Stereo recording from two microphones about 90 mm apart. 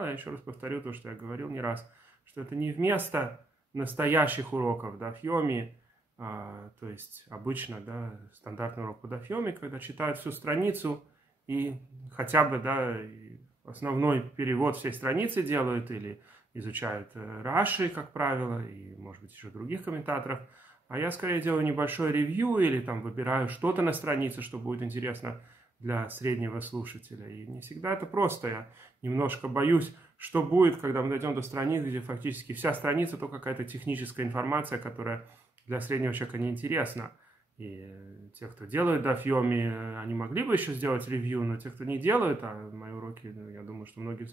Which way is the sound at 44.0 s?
25° right (ahead or behind).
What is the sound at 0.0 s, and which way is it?
Speech, 20° right (ahead or behind).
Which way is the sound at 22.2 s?
20° right (ahead or behind).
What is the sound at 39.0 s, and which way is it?
Speech, 20° right (ahead or behind).